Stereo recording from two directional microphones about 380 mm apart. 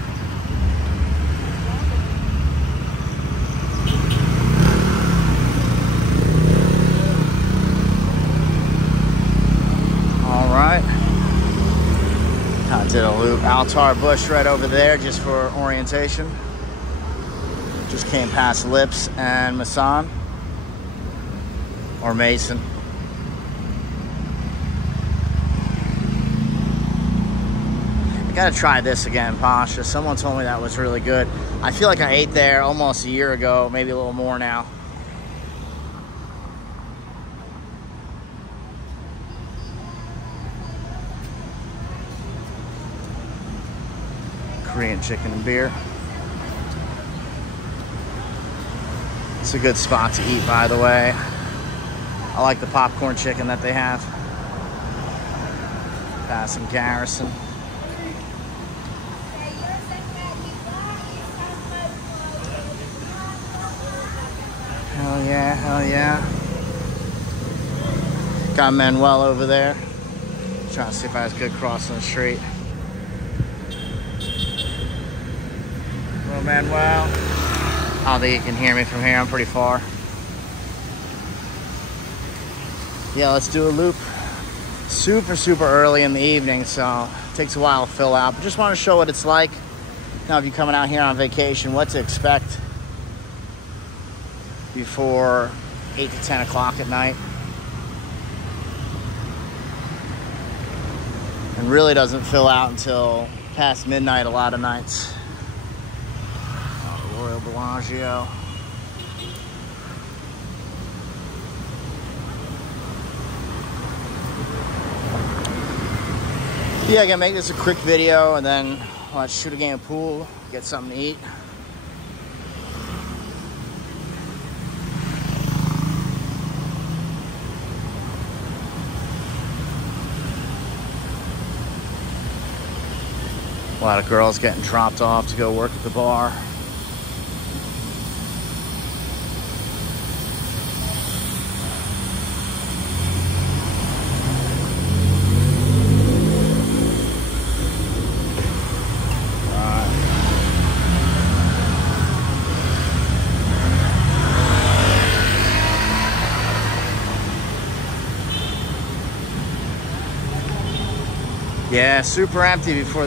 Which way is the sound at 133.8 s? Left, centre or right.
Centre.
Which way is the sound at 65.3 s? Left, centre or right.
Centre.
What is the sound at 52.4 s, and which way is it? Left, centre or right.
Speech, centre.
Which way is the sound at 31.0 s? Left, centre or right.
Left.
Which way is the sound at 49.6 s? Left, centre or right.
Centre.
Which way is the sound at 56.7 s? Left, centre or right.
Centre.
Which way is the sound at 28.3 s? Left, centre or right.
Centre.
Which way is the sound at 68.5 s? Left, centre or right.
Centre.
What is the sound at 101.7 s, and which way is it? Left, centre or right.
Speech, centre.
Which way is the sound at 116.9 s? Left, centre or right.
Centre.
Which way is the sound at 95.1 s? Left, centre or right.
Centre.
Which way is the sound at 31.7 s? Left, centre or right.
Centre.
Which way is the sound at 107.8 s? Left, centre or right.
Centre.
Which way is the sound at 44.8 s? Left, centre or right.
Centre.